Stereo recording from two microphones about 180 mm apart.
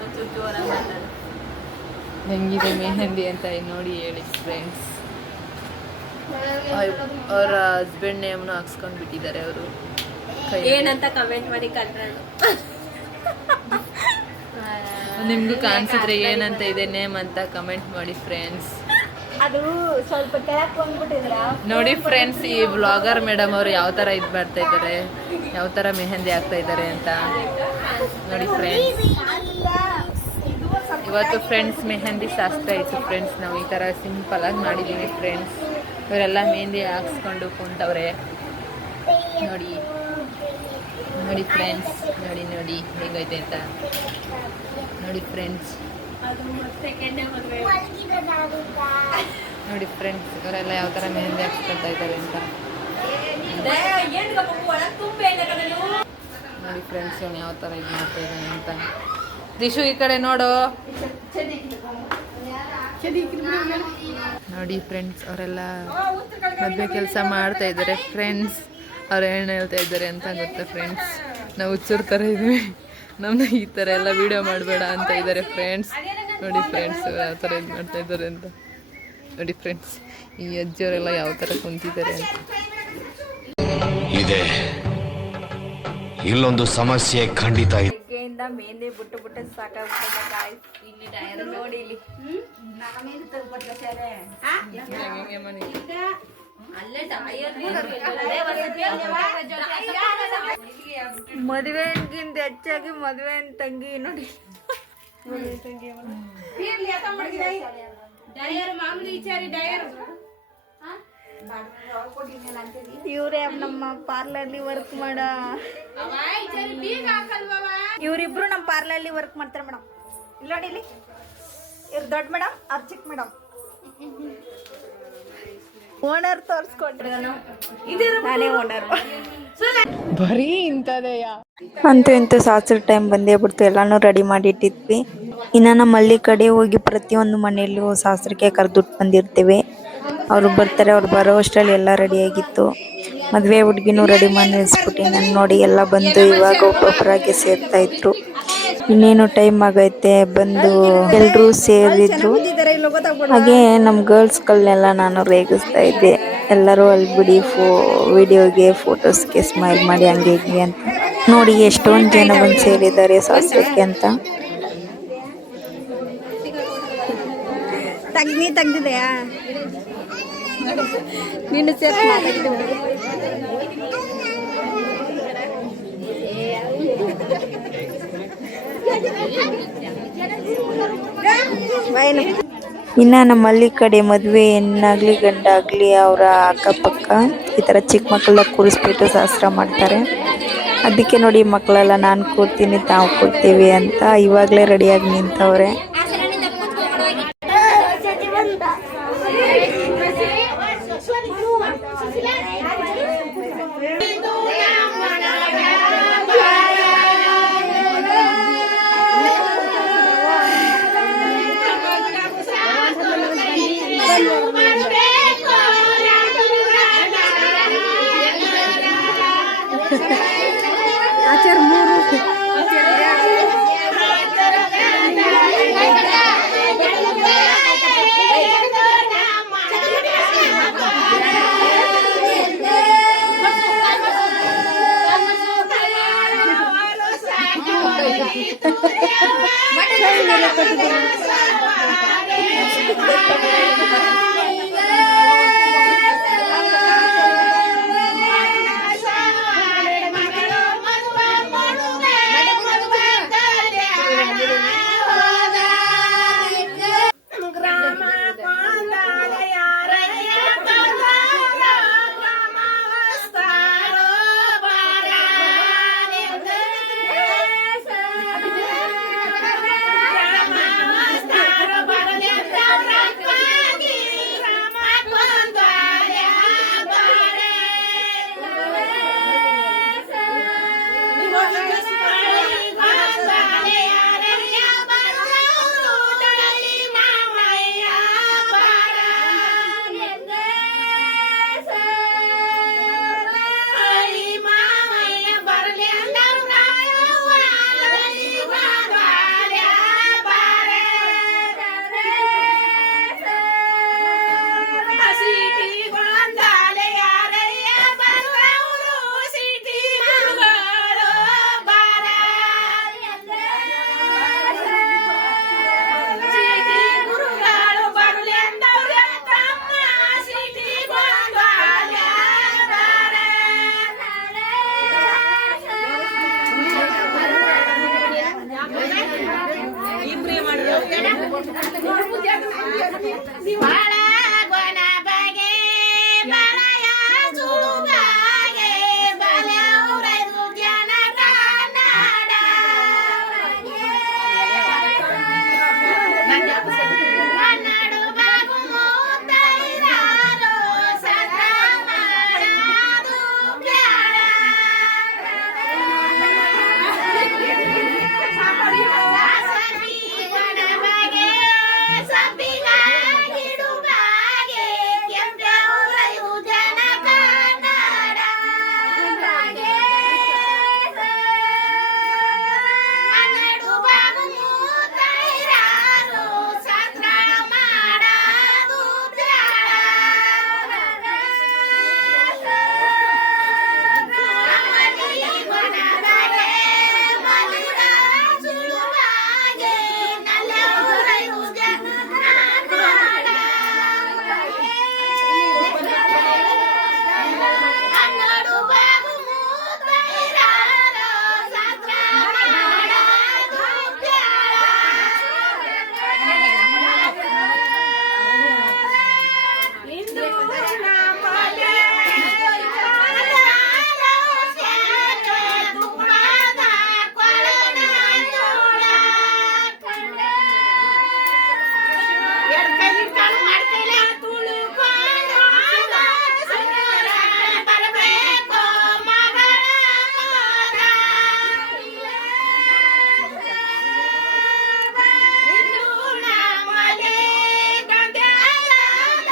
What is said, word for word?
ಹೆಂಗಿದೆ ಮೆಹಂದಿ ಅಂತ ನೋಡಿ ಹೇಳಿ ಫ್ರೆಂಡ್ಸ್. ಅವರ ಹಸ್ಬೆಂಡ್ ನೇಮ್ನು ಹಾಕ್ಸ್ಕೊಂಡು ಬಿಟ್ಟಿದ್ದಾರೆ ಅವರು. ಏನಂತ ಕಮೆಂಟ್ ಮಾಡಿ ಕಣ್ಣ. ನಿಮ್ಗೂ ಕಾಣಿಸಿದ್ರೆ ಏನಂತ ಇದೆ ನೇಮ್ ಅಂತ ಕಮೆಂಟ್ ಮಾಡಿ ಫ್ರೆಂಡ್ಸ್. ಅದು ಸ್ವಲ್ಪ ಕೆಳಕ್ಕೆ ಬಂದ್ಬಿಟ್ಟಿದ್ರ ನೋಡಿ ಫ್ರೆಂಡ್ಸ್. ಈ ಬ್ಲಾಗರ್ ಮೇಡಮ್ ಅವರು ಯಾವ ತರ ಇದ್ ಮಾಡ್ತಾ ಇದ್ದಾರೆ, ಯಾವ ತರ ಮೆಹಂದಿ ಹಾಕ್ತಾ ಇದ್ದಾರೆ ಅಂತ ನೋಡಿ ಫ್ರೆಂಡ್ಸ್. ಇವತ್ತು ಫ್ರೆಂಡ್ಸ್ ಮೆಹಂದಿ ಶಾಸ್ತ್ರ ಇತ್ತು ಫ್ರೆಂಡ್ಸ್. ನಾವು ಈ ತರ ಸಿಂಪಲ್ ಆಗಿ ಮಾಡಿದೀವಿ ಫ್ರೆಂಡ್ಸ್. ಇವರೆಲ್ಲ ಮೆಹಂದಿ ಹಾಕ್ಸ್ಕೊಂಡು ಕುಂತವ್ರೆ ನೋಡಿ ನೋಡಿ ಫ್ರೆಂಡ್ಸ್. ನೋಡಿ ನೋಡಿ ಹೇಗೈತೆ ಅಂತ ನೋಡಿ ಫ್ರೆಂಡ್ಸ್. ನೋಡಿ ಫ್ರೆಂಡ್ಸ್ ಇವರೆಲ್ಲ ಯಾವ ತರ ಮೆಹಂದಿ ಹಾಕ್ಸ್ಕೊಳ್ತಾ ಇದ್ದಾರೆ ಅಂತ ನೋಡಿ ಫ್ರೆಂಡ್ಸ್. ಇವನು ಯಾವ ತರ ಇದು ಮಾಡ್ತಾ ಇದ್ದಾನೆ ಅಂತ. ದಿಶು ಈ ಕಡೆ ನೋಡು ನೋಡಿ ಫ್ರೆಂಡ್ಸ್. ಅವರೆಲ್ಲ ಮದುವೆ ಕೆಲಸ ಮಾಡ್ತಾ ಇದ್ದಾರೆ ಫ್ರೆಂಡ್ಸ್. ಅವ್ರು ಏನು ಹೇಳ್ತಾ ಇದ್ದಾರೆ ಅಂತ ಗೊತ್ತಾ ಫ್ರೆಂಡ್ಸ್. ನಾವು ಹುಚ್ಚೂರ್ ಥರ ಇದ್ವಿ, ನಮ್ಮನ್ನ ಈ ಥರ ಎಲ್ಲ ವಿಡಿಯೋ ಮಾಡಬೇಡ ಅಂತ ಇದ್ದಾರೆ ಫ್ರೆಂಡ್ಸ್. ನೋಡಿ ಫ್ರೆಂಡ್ಸ್ ಅವ್ರು ಯಾವ ಥರ ಇದು ಮಾಡ್ತಾ ಇದ್ದಾರೆ ಅಂತ ನೋಡಿ ಫ್ರೆಂಡ್ಸ್. ಈ ಅಜ್ಜಿಯವರೆಲ್ಲ ಯಾವ ಥರ ಕುಂತಿದ್ದಾರೆ ಅಂತ. ಇದೆ ಇಲ್ಲೊಂದು ಸಮಸ್ಯೆ ಖಂಡಿತ ಇದೆ. ಮೆಹಂದಿ ಬಿಟ್ಟು ಬಿಟ್ಟು ಸಾಕಾಗ್ಬಿಟ್ಟೆ. ಇಲ್ಲಿ ಟೈರ್ ನೋಡಿ ಇಲ್ಲಿ ಮದುವೆಗಿಂತ ಹೆಚ್ಚಾಗಿ ಮದುವೆ ತಂಗಿ ನೋಡಿ ಇವ್ರೇ ನಮ್ಮ ಪಾರ್ಲರ್ಲಿ ವರ್ಕ್ ಮಾಡ ಇವ್ರಿಬ್ರು ನಮ್ಮ ಪಾರ್ಲರ್ಲಿ ವರ್ಕ್ ಮಾಡ್ತಾರೆ ಮೇಡಮ್. ಇಲ್ಲ ನೋಡಿ ಇಲ್ಲಿ ಇವ್ರು ದೊಡ್ಡ ಮೇಡಮ್, ಅವ್ರು ಚಿಕ್ಕ ಮೇಡಮ್. ಓನರ್ ತೋರ್ಸ್ಕೊಟ್ರಿ, ನಾನೇ ಓನರ್. ಬರೀ ಇಂಥದೆಯ ಅಂತೂ ಇಂತೂ ಶಾಸ್ತ್ರ ಟೈಮ್ ಬಂದೇ ಬಿಡ್ತು. ಎಲ್ಲಾನು ರೆಡಿ ಮಾಡಿ ಇಟ್ಟಿದ್ವಿ. ಇನ್ನ ನಮ್ಮ ಹಳ್ಳಿ ಕಡೆ ಹೋಗಿ ಪ್ರತಿಯೊಂದು ಮನೆಯಲ್ಲೂ ಶಾಸ್ತ್ರಕ್ಕೆ ಕರೆದುಟ್ಟು ಬಂದಿರ್ತೇವೆ. ಅವ್ರು ಬರ್ತಾರೆ, ಅವ್ರು ಬರೋ ಅಷ್ಟರಲ್ಲಿ ಎಲ್ಲ ರೆಡಿ ಆಗಿತ್ತು. ಮದುವೆ ಹುಡುಗಿನೂ ರೆಡಿ ಮಾಡಿ ನಿಲ್ಸ್ಬಿಟ್ಟು ನಾನು ನೋಡಿ ಎಲ್ಲ ಬಂದು ಇವಾಗ ಒಬ್ಬೊಬ್ಬರಾಗಿ ಸೇರ್ತಾ ಇದ್ರು. ಇನ್ನೇನು ಟೈಮ್ ಆಗೈತೆ ಬಂದು ಎಲ್ರೂ ಸೇರಿದ್ರು. ಹಾಗೆ ನಮ್ಮ ಗರ್ಲ್ಸ್ಗಳನ್ನೆಲ್ಲ ನಾನು ರೇಗಿಸ್ತಾ ಇದ್ದೆ. ಎಲ್ಲರೂ ಅಲ್ಲಿ ಬಿಡಿ ಫೋ ವಿಡಿಯೋಗೆ ಫೋಟೋಸ್ಗೆ ಸ್ಮೈಲ್ ಮಾಡಿ ಹಂಗೆ ಹಿಂಗೆ ಅಂತ. ನೋಡಿ ಎಷ್ಟೊಂದು ಜನ ಬಂದು ಸೇರಿದ್ದಾರೆ ಶಾಸ್ತ್ರಕ್ಕೆ ಅಂತ. ತಗ್ನಿ ತೆಗ್ದಿದೆಯಾ ನೀನು ಸೇರ್ಸಿ ಮಾತಾಡ್ತೀವಿ. ಇನ್ನ ನಮ್ಮ ಹಳ್ಳಿ ಕಡೆ ಮದುವೆ ಹೆಣ್ಣಾಗ್ಲಿ ಗಂಡಾಗ್ಲಿ ಅವರ ಅಕ್ಕಪಕ್ಕ ಈ ತರ ಚಿಕ್ಕ ಮಕ್ಕಳ ಕೂರಿಸ್ಬಿಟ್ಟು ಶಾಸ್ತ್ರ ಮಾಡ್ತಾರೆ. ಅದಕ್ಕೆ ನೋಡಿ ಮಕ್ಕಳೆಲ್ಲ ನಾನು ಕೂರ್ತೀನಿ ತಾವು ಕೂರ್ತೀವಿ ಅಂತ ಇವಾಗಲೇ ರೆಡಿಯಾಗಿ ನಿಂತವ್ರೆ.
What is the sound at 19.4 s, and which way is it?
Speech, 45° right (ahead or behind).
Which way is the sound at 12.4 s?
50° left (ahead or behind).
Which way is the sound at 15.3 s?
5° right (ahead or behind).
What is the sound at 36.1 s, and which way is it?
A woman's voice, centre (ahead or behind).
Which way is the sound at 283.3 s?
50° left (ahead or behind).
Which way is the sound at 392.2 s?
55° left (ahead or behind).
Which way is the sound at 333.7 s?
55° left (ahead or behind).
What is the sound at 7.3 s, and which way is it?
A woman's voice, centre (ahead or behind).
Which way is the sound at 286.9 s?
45° left (ahead or behind).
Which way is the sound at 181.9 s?
20° left (ahead or behind).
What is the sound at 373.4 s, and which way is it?
Child singing, 50° left (ahead or behind).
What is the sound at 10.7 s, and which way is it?
A woman's voice, 55° left (ahead or behind).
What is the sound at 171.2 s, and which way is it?
Speech, 20° left (ahead or behind).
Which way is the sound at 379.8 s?
50° left (ahead or behind).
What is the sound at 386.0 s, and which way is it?
Child singing, 55° left (ahead or behind).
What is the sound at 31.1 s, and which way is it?
A woman's voice, centre (ahead or behind).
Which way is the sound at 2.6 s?
5° left (ahead or behind).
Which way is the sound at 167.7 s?
10° left (ahead or behind).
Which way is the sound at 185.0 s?
Centre (ahead or behind).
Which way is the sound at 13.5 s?
65° right (ahead or behind).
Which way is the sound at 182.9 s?
Centre (ahead or behind).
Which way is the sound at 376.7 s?
55° left (ahead or behind).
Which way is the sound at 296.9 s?
50° left (ahead or behind).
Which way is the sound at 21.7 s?
Centre (ahead or behind).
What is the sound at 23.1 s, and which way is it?
A woman's voice, centre (ahead or behind).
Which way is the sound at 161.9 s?
Centre (ahead or behind).